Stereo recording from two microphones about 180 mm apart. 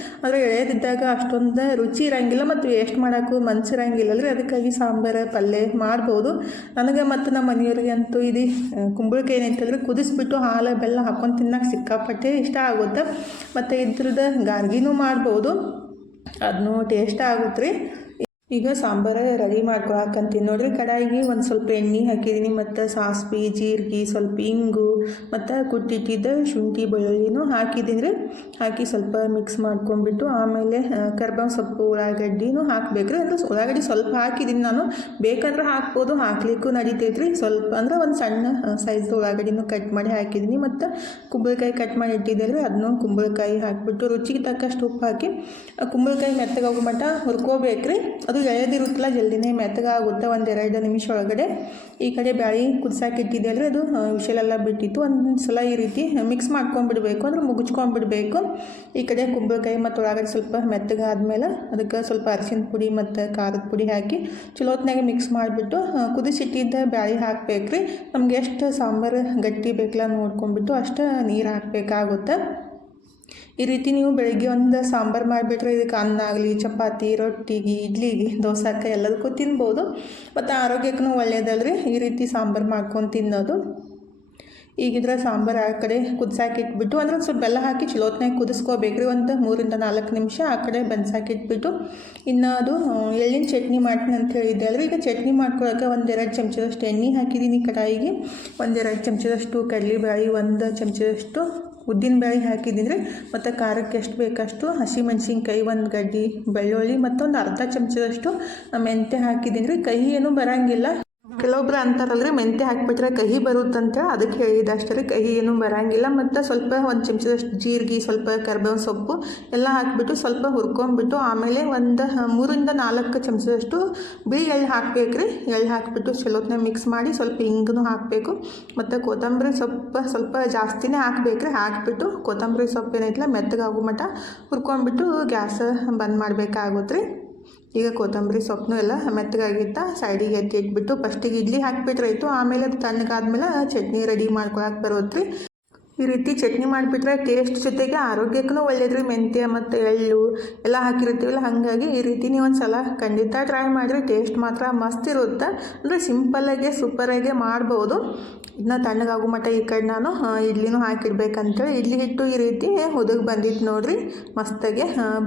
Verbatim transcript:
ಆದರೆ ಎಳೆಯದಿದ್ದಾಗ ಅಷ್ಟೊಂದು ರುಚಿ ಇರೋಂಗಿಲ್ಲ ಮತ್ತು ವೇಸ್ಟ್ ಮಾಡೋಕ್ಕೂ ಮನಸ್ಸಿರಂಗಿಲ್ಲ ರೀ. ಅದಕ್ಕಾಗಿ ಸಾಂಬಾರು ಪಲ್ಯ ಮಾಡ್ಬೋದು. ನನಗೆ ಮತ್ತು ನಮ್ಮ ಮನೆಯವ್ರಿಗೆ ಅಂತೂ ಇದು ಕುಂಬಳಕಾಯಿ ಏನೈತಲ್ರಿ ಕುದಿಸ್ಬಿಟ್ಟು ಹಾಲು ಬೆಲ್ಲ ಹಾಕ್ಕೊಂಡು ತಿನ್ನೋಕೆ ಸಿಕ್ಕಾಪಟ್ಟೆ ಇಷ್ಟ ಆಗುತ್ತೆ. ಮತ್ತು ಇದ್ರದ್ದು ಗಾರ್ಗಿನೂ ಮಾಡ್ಬೋದು, ಅದನ್ನೂ ಟೇಸ್ಟ್ ಆಗುತ್ತೆ ರೀ. ಈಗ ಸಾಂಬಾರು ರೆಡಿ ಮಾಡ್ಕೊಳಕ್ಕಂತೀನಿ ನೋಡಿರಿ. ಕಡಾಯಿಗೆ ಒಂದು ಸ್ವಲ್ಪ ಎಣ್ಣೆ ಹಾಕಿದ್ದೀನಿ ಮತ್ತು ಸಾಸಿವೆ ಜೀರಿಗೆ ಸ್ವಲ್ಪ ಇಂಗು ಮತ್ತು ಕುಟ್ಟಿಟ್ಟಿದ್ದ ಶುಂಠಿ ಬೆಳ್ಳುಳ್ಳಿನೂ ಹಾಕಿದ್ದೀನಿ ರೀ. ಹಾಕಿ ಸ್ವಲ್ಪ ಮಿಕ್ಸ್ ಮಾಡ್ಕೊಂಡ್ಬಿಟ್ಟು ಆಮೇಲೆ ಕರ್ಬೇವು ಸೊಪ್ಪು ಉಳ್ಳಾಗಡ್ಡಿನೂ ಹಾಕ್ಬೇಕು ರೀ. ಅಂದರೆ ಉಳ್ಳಾಗಡ್ಡಿ ಸ್ವಲ್ಪ ಹಾಕಿದ್ದೀನಿ ನಾನು, ಬೇಕಂದ್ರೆ ಹಾಕ್ಬೋದು, ಹಾಕ್ಲಿಕ್ಕೂ ನಡೀತೈತೆ ರೀ. ಸ್ವಲ್ಪ ಅಂದ್ರೆ ಒಂದು ಸಣ್ಣ ಸೈಜ್ ಉಳ್ಳಾಗಡ್ಡಿನೂ ಕಟ್ ಮಾಡಿ ಹಾಕಿದ್ದೀನಿ ಮತ್ತು ಕುಂಬಳಕಾಯಿ ಕಟ್ ಮಾಡಿ ಇಟ್ಟಿದ್ದೆ ರೀ. ಅದನ್ನು ಕುಂಬಳಕಾಯಿ ಹಾಕಿಬಿಟ್ಟು ರುಚಿಗೆ ತಕ್ಕಷ್ಟು ಉಪ್ಪು ಹಾಕಿ ಕುಂಬಳಕಾಯಿ ಮೆತ್ತಗಾಗೋ ಮಟ್ಟ ಹುರ್ಕೋಬೇಕು ರೀ. ಅದು ಎಳೆದಿರುತ್ತಲ್ಲ ಜಲ್ದಿನೇ ಮೆತ್ತಗಾಗುತ್ತೆ ಒಂದೆರಡು ನಿಮಿಷ ಒಳಗಡೆ. ಈ ಕಡೆ ಬ್ಯಾಳಿ ಕುದಿಸಾಕಿಟ್ಟಿದ್ದೆ ಅಲ್ರಿ, ಅದು ವಿಷಲೆಲ್ಲ ಬಿಟ್ಟಿತ್ತು. ಒಂದು ಸಲ ಈ ರೀತಿ ಮಿಕ್ಸ್ ಮಾಡ್ಕೊಂಡ್ಬಿಡ್ಬೇಕು, ಅಂದ್ರೆ ಮುಗಿಸ್ಕೊಂಡ್ಬಿಡ್ಬೇಕು. ಈ ಕಡೆ ಕುಂಬಳಕಾಯಿ ಮತ್ತು ಒಳಗಡೆ ಸ್ವಲ್ಪ ಮೆತ್ತಗಾದ್ಮೇಲೆ ಅದಕ್ಕೆ ಸ್ವಲ್ಪ ಅರಿಶಿನ ಪುಡಿ ಮತ್ತು ಖಾರದ ಪುಡಿ ಹಾಕಿ ಚಲೋತ್ನಾಗೆ ಮಿಕ್ಸ್ ಮಾಡಿಬಿಟ್ಟು ಕುದಿಸಿಟ್ಟಿದ್ದ ಬ್ಯಾಳಿ ಹಾಕ್ಬೇಕು ರೀ. ನಮ್ಗೆ ಎಷ್ಟು ಸಾಂಬಾರು ಗಟ್ಟಿ ಬೇಕಲ್ಲ ನೋಡ್ಕೊಂಡ್ಬಿಟ್ಟು ಅಷ್ಟು ನೀರು ಹಾಕಬೇಕಾಗುತ್ತೆ. ಈ ರೀತಿ ನೀವು ಬೆಳಗ್ಗೆ ಒಂದು ಸಾಂಬಾರು ಮಾಡಿಬಿಟ್ರೆ ಇದಕ್ಕೆ ಅನ್ನ ಆಗಲಿ ಚಪಾತಿ ರೊಟ್ಟಿಗೆ ಇಡ್ಲಿಗೆ ದೋಸೆಗೆ ಎಲ್ಲದಕ್ಕೂ ತಿನ್ಬೋದು ಮತ್ತು ಆರೋಗ್ಯಕ್ಕೂ ಒಳ್ಳೆಯದಲ್ರಿ ಈ ರೀತಿ ಸಾಂಬಾರು ಮಾಡ್ಕೊಂಡು ತಿನ್ನೋದು. ಈಗಿದ್ರೆ ಸಾಂಬಾರು ಆ ಕಡೆ ಕುದಿಸಾಕಿಟ್ಬಿಟ್ಟು ಅಂದ್ರೆ ಸ್ವಲ್ಪ ಬೆಲ್ಲ ಹಾಕಿ ಚಲೋತ್ನಾಗ ಕುದಿಸ್ಕೋಬೇಕ್ರಿ. ಒಂದು ಮೂರಿಂದ ನಾಲ್ಕು ನಿಮಿಷ ಆ ಕಡೆ ಬೆನ್ಸಾಕಿಟ್ಬಿಟ್ಟು ಇನ್ನು ಅದು ಎಳ್ಳಿನ ಚಟ್ನಿ ಮಾಡ್ತೀನಿ ಅಂತ ಹೇಳಿದ್ದೆ ಅಲ್ರಿ. ಈಗ ಚಟ್ನಿ ಮಾಡ್ಕೊಳಕ್ಕೆ ಒಂದೆರಡು ಚಮಚದಷ್ಟು ಎಣ್ಣೆ ಹಾಕಿದ್ದೀನಿ ಕಡಾಯಿಗೆ, ಒಂದೆರಡು ಚಮಚದಷ್ಟು ಕಡಲೆಬೇಳೆ, ಒಂದು ಚಮಚದಷ್ಟು ಉದ್ದಿನ ಬೇಳೆ ಹಾಕಿದ್ದೀನಿ ರೀ. ಮತ್ತು ಖಾರಕ್ಕೆ ಎಷ್ಟು ಬೇಕಷ್ಟು ಹಸಿಮೆಣ್ಸಿನ್ಕಾಯಿ, ಒಂದು ಗಡ್ಡೆ ಬೆಳ್ಳುಳ್ಳಿ ಮತ್ತು ಒಂದು ಅರ್ಧ ಚಮಚದಷ್ಟು ಮೆಂತ್ಯ ಹಾಕಿದ್ದೀನಿ ರೀ. ಕಹಿ ಏನೂ ಬರೋಂಗಿಲ್ಲ. ಕೆಲವೊಬ್ರು ಅಂತಾರಲ್ರಿ ಮೆಂತ್ಯ ಹಾಕಿಬಿಟ್ರೆ ಕಹಿ ಬರುತ್ತಂತ, ಅದಕ್ಕೆ ಹೇಳಿದ ಅಷ್ಟೇ ರೀ. ಕಹಿ ಏನೂ ಬರೋಂಗಿಲ್ಲ. ಮತ್ತು ಸ್ವಲ್ಪ ಒಂದು ಚಮಚದಷ್ಟು ಜೀರಿಗೆ, ಸ್ವಲ್ಪ ಕರ್ಬೇವು ಸೊಪ್ಪು ಎಲ್ಲ ಹಾಕಿಬಿಟ್ಟು ಸ್ವಲ್ಪ ಹುರ್ಕೊಂಡ್ಬಿಟ್ಟು ಆಮೇಲೆ ಒಂದು ಮೂರಿಂದ ನಾಲ್ಕು ಚಮಚದಷ್ಟು ಬಿಳಿ ಎಳ್ಳು ಹಾಕ್ಬೇಕು ರೀ. ಎಳ್ಳು ಹಾಕಿಬಿಟ್ಟು ಚಲೋತ್ನ ಮಿಕ್ಸ್ ಮಾಡಿ ಸ್ವಲ್ಪ ಹಿಂಗೂ ಹಾಕಬೇಕು ಮತ್ತು ಕೊತ್ತಂಬರಿ ಸೊಪ್ಪು ಸ್ವಲ್ಪ ಜಾಸ್ತಿನೇ ಹಾಕ್ಬೇಕು ರೀ. ಹಾಕಿಬಿಟ್ಟು ಕೊತ್ತಂಬರಿ ಸೊಪ್ಪು ಏನೈತಿಲ್ಲ ಮೆತ್ತಗಾಗೋ ಮಟ್ಟ ಹುರ್ಕೊಂಡ್ಬಿಟ್ಟು ಗ್ಯಾಸ್ ಬಂದ್ ಮಾಡಬೇಕಾಗುತ್ತೆ ರೀ. ಈಗ ಕೊತ್ತಂಬರಿ ಸೊಪ್ಪು ಎಲ್ಲ ಮೆತ್ತಗಾಗಿತ್ತ ಸೈಡಿಗೆ ಎತ್ತಿ ಇಟ್ಬಿಟ್ಟು ಫಸ್ಟಿಗೆ ಇಡ್ಲಿ ಹಾಕಿಬಿಟ್ರಾಯ್ತು. ಆಮೇಲೆ ಅದು ತಣ್ಣಗಾದ್ಮೇಲೆ ಚಟ್ನಿ ರೆಡಿ ಮಾಡ್ಕೊಳಕ್ಕೆ ಬರುತ್ತೆ ರೀ. ಈ ರೀತಿ ಚಟ್ನಿ ಮಾಡಿಬಿಟ್ರೆ ಟೇಸ್ಟ್ ಜೊತೆಗೆ ಆರೋಗ್ಯಕ್ಕೂ ಒಳ್ಳೇದ್ರಿ. ಮೆಂತ್ಯ ಮತ್ತು ಎಳ್ಳು ಎಲ್ಲ ಹಾಕಿರ್ತೀವಲ್ಲ, ಹಾಗಾಗಿ ಈ ರೀತಿ ನೀವು ಒಂದು ಸಲ ಖಂಡಿತ ಟ್ರೈ ಮಾಡಿರಿ. ಟೇಸ್ಟ್ ಮಾತ್ರ ಮಸ್ತ್ ಇರುತ್ತೆ. ಅಂದರೆ ಸಿಂಪಲ್ಲಾಗೆ ಸೂಪರಾಗೆ ಮಾಡ್ಬೋದು. ಇದನ್ನ ತಣ್ಣಗಾಗೋ ಮಟ್ಟ ಈ ಕಡೆ ನಾನು ಇಡ್ಲಿನೂ ಹಾಕಿಡ್ಬೇಕಂತೇಳಿ ಇಡ್ಲಿ ಹಿಟ್ಟು ಈ ರೀತಿ ಹುದುಗ್ ಬಂದಿತ್ತು ನೋಡಿರಿ ಮಸ್ತಾಗೆ.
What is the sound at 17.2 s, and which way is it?
Speech, 15° left (ahead or behind).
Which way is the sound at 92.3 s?
15° left (ahead or behind).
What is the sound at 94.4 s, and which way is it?
A woman's voice, 20° left (ahead or behind).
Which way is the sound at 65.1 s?
15° left (ahead or behind).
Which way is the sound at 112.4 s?
15° left (ahead or behind).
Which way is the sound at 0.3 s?
10° left (ahead or behind).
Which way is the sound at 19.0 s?
35° left (ahead or behind).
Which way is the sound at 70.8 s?
15° left (ahead or behind).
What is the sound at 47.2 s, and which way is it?
A woman's voice, 15° left (ahead or behind).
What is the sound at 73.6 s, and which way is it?
A woman's voice, 15° left (ahead or behind).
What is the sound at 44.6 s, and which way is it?
A woman's voice, 15° left (ahead or behind).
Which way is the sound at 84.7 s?
15° left (ahead or behind).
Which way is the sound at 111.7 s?
Centre (ahead or behind).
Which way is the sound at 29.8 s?
25° left (ahead or behind).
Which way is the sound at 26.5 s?
15° left (ahead or behind).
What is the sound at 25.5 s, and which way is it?
A woman's voice, 35° right (ahead or behind).